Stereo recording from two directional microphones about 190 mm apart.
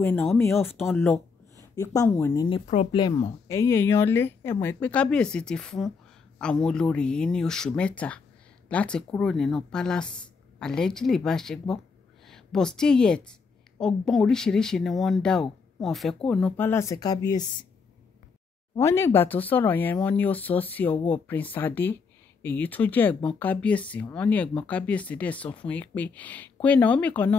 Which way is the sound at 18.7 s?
15° left (ahead or behind).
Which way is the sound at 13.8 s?
Centre (ahead or behind).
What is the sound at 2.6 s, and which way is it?
Speech, 40° left (ahead or behind).